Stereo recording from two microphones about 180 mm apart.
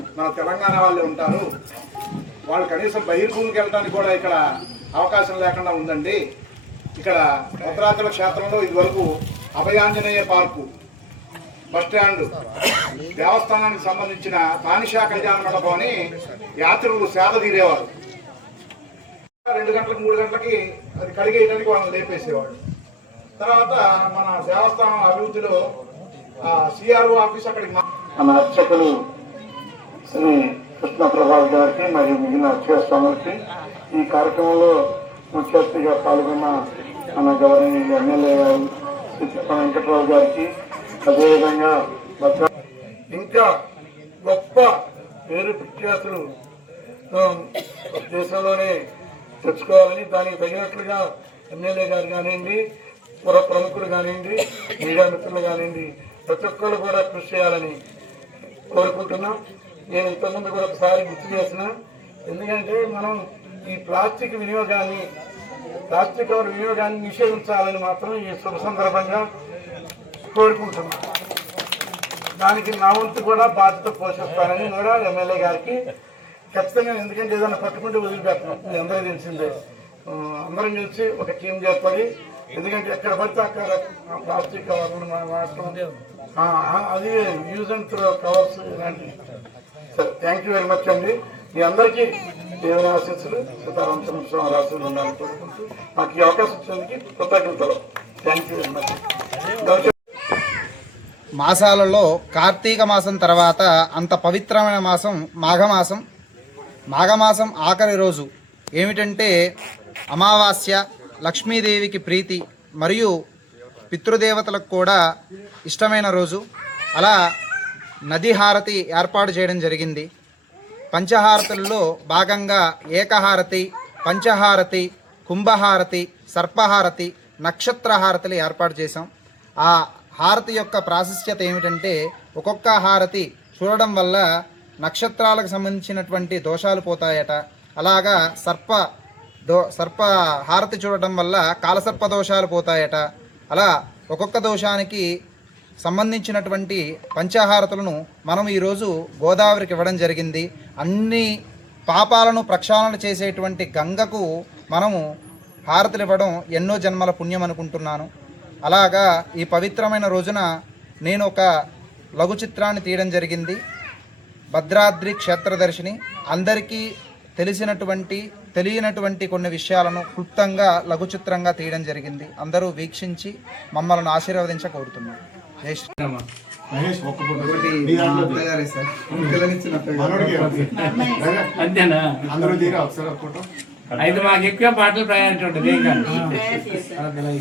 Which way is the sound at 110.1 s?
Centre (ahead or behind).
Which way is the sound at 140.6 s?
Centre (ahead or behind).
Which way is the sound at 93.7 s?
35° right (ahead or behind).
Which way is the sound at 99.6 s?
35° right (ahead or behind).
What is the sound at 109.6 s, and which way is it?
A man's voice, 60° right (ahead or behind).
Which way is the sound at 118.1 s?
5° right (ahead or behind).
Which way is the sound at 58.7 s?
30° right (ahead or behind).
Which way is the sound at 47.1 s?
30° right (ahead or behind).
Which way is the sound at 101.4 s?
Centre (ahead or behind).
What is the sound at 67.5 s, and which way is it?
Speech, 15° right (ahead or behind).